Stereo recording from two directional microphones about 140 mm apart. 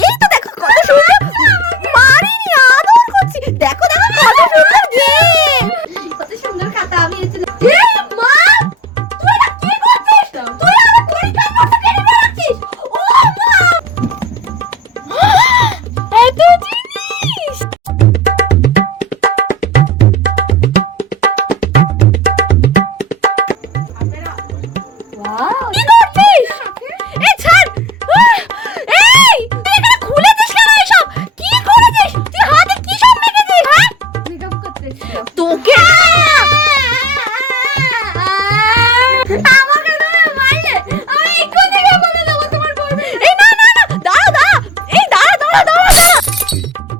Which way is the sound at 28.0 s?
Centre (ahead or behind).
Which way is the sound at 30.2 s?
Centre (ahead or behind).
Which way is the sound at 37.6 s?
25° right (ahead or behind).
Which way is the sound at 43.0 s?
Centre (ahead or behind).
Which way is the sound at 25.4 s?
Centre (ahead or behind).